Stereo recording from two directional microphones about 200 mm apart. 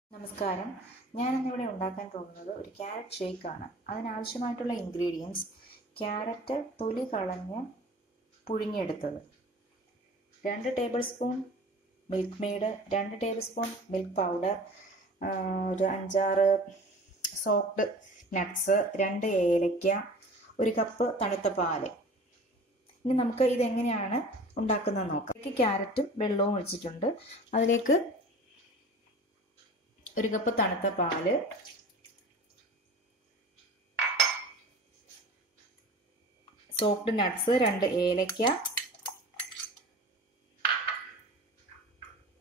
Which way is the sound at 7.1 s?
45° left (ahead or behind).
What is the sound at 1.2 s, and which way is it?
Speech, 30° left (ahead or behind).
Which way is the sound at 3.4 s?
45° left (ahead or behind).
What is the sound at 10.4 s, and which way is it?
A woman's voice, 45° left (ahead or behind).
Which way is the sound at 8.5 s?
50° left (ahead or behind).